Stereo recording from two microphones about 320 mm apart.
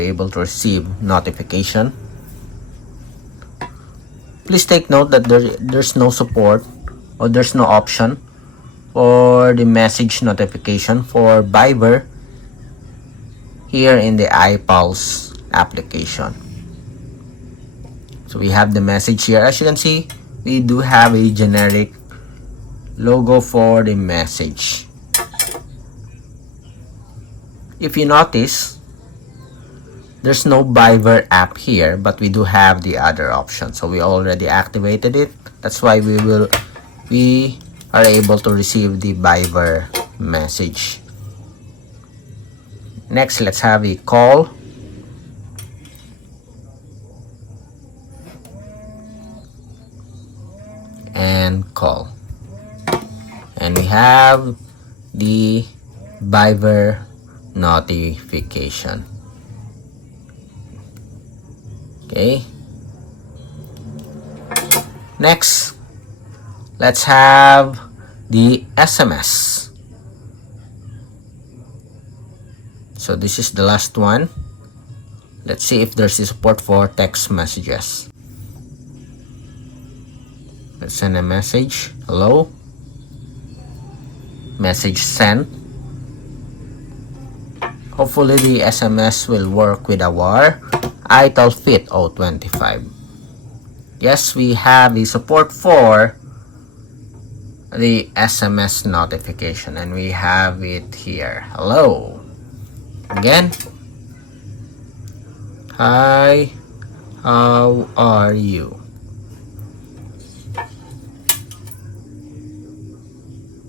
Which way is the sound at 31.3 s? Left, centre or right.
Centre.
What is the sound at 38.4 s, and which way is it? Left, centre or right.
Speech, centre.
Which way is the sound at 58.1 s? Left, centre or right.
Centre.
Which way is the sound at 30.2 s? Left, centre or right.
Centre.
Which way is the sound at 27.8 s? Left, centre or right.
Centre.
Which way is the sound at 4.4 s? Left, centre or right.
Centre.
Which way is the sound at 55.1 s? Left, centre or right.
Centre.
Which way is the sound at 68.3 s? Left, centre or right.
Centre.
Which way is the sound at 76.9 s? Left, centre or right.
Centre.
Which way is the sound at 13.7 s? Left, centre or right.
Centre.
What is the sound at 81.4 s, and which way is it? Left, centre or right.
Speech, centre.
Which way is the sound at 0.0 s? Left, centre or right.
Centre.